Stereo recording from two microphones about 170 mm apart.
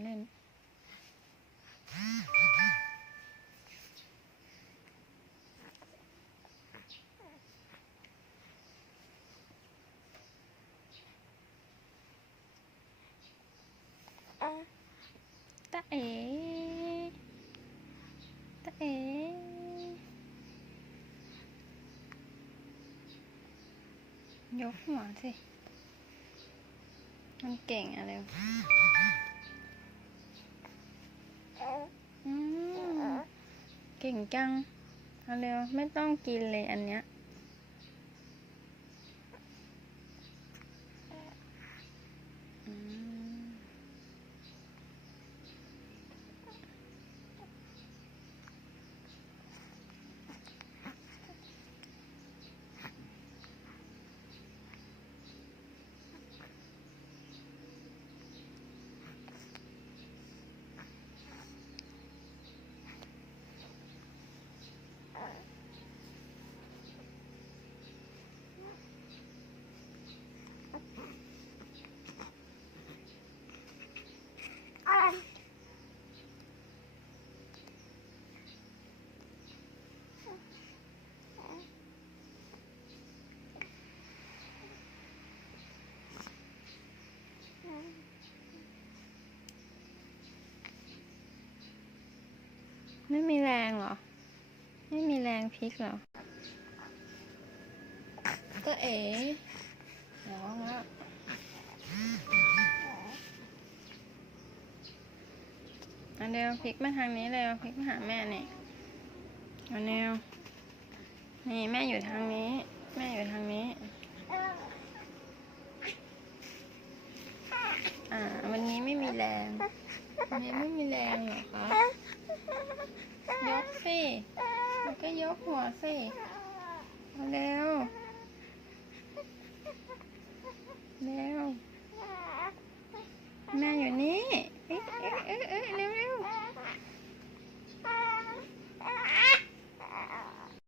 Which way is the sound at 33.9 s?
5° right (ahead or behind).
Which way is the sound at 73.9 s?
20° left (ahead or behind).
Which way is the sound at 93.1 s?
5° left (ahead or behind).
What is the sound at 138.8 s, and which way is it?
Babbling, 15° left (ahead or behind).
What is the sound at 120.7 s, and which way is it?
A child's voice, 30° right (ahead or behind).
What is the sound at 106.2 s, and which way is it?
Speech, 5° right (ahead or behind).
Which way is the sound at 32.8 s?
5° left (ahead or behind).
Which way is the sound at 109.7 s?
10° right (ahead or behind).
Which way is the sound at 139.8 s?
15° left (ahead or behind).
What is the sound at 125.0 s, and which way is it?
A child's voice, 25° right (ahead or behind).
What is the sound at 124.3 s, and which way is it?
Baby cry, 20° left (ahead or behind).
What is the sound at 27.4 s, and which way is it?
A woman's voice, 5° right (ahead or behind).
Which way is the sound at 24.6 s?
5° right (ahead or behind).